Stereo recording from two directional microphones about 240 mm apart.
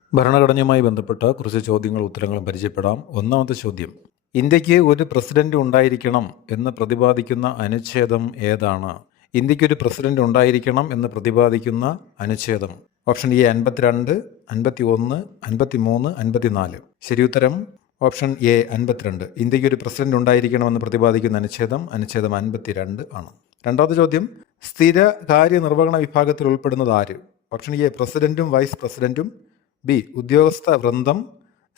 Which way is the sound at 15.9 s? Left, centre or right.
Left.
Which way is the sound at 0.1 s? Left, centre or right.
Left.